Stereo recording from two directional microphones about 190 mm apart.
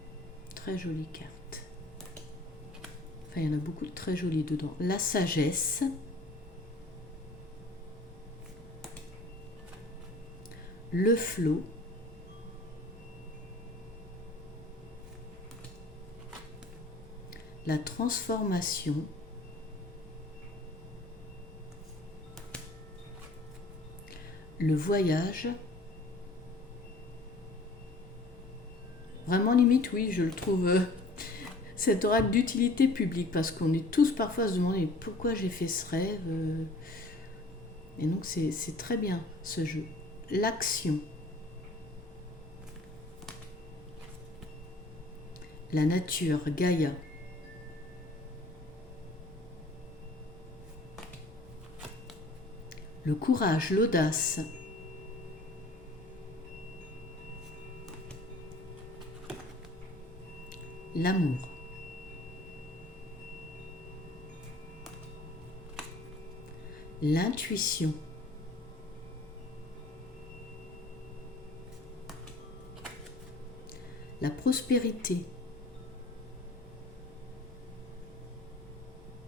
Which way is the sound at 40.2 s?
50° left (ahead or behind).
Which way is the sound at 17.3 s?
50° left (ahead or behind).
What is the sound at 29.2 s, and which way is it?
A woman's voice, 50° left (ahead or behind).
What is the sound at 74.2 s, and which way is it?
Speech, 50° left (ahead or behind).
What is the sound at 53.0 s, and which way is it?
Speech, 50° left (ahead or behind).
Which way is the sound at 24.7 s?
50° left (ahead or behind).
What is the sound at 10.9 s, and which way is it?
Speech, 50° left (ahead or behind).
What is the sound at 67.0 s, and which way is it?
Speech, 50° left (ahead or behind).